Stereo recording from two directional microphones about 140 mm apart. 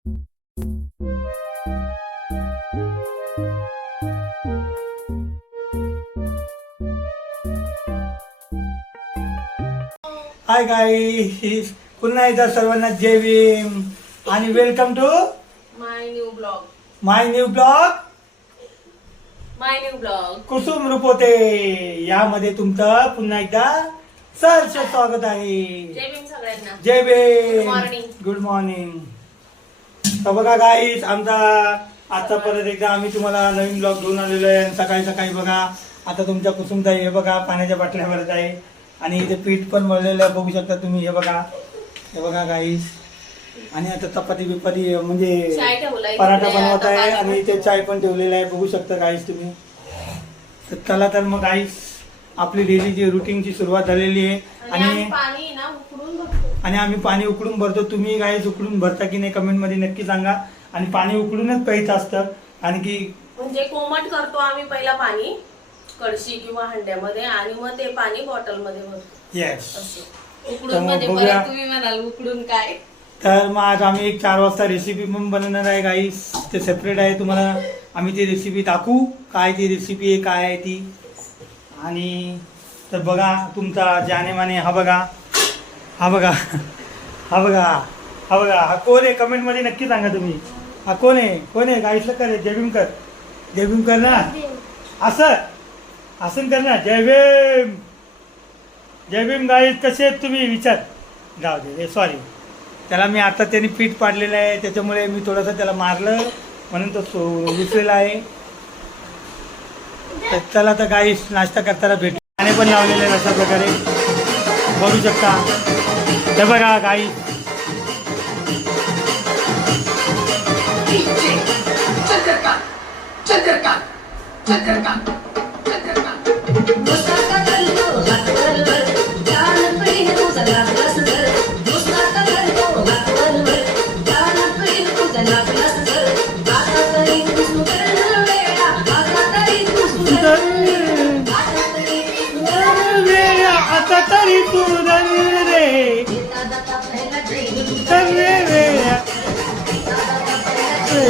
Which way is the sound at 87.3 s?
20° left (ahead or behind).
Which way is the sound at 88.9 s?
25° left (ahead or behind).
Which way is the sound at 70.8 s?
75° right (ahead or behind).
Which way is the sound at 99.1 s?
5° left (ahead or behind).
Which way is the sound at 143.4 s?
Centre (ahead or behind).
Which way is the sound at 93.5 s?
30° left (ahead or behind).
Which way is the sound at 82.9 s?
Centre (ahead or behind).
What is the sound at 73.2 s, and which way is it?
Speech, 10° left (ahead or behind).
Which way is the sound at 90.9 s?
30° left (ahead or behind).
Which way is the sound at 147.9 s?
Centre (ahead or behind).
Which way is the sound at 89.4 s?
15° left (ahead or behind).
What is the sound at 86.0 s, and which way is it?
Speech, 5° left (ahead or behind).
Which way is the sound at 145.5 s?
Centre (ahead or behind).